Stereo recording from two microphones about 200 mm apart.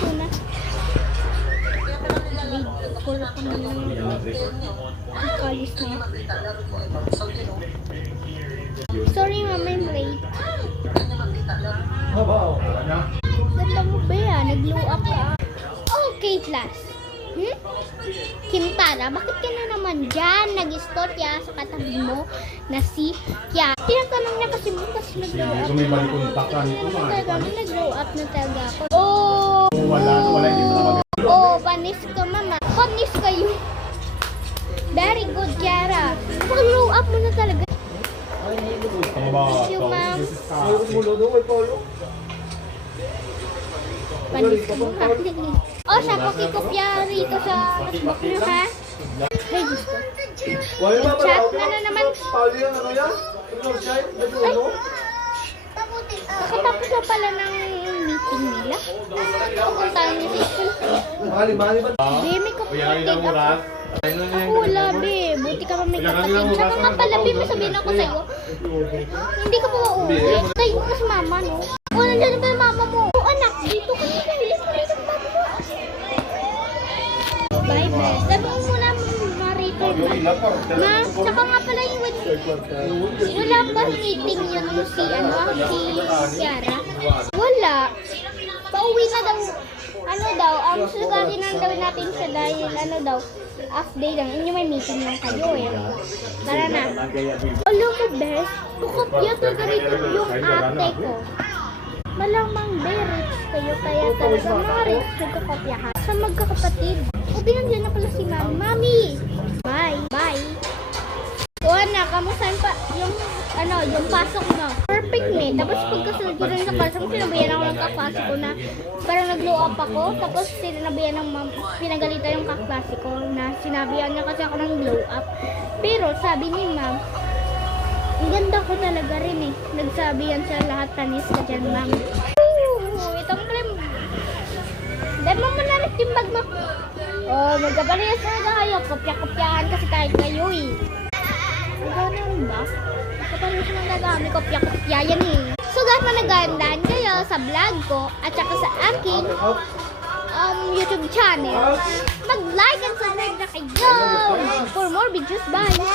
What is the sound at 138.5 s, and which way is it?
A child's voice, 10° left (ahead or behind).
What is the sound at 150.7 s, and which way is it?
Speech, 5° left (ahead or behind).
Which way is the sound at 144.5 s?
5° left (ahead or behind).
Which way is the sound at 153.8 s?
35° right (ahead or behind).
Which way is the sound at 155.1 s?
10° left (ahead or behind).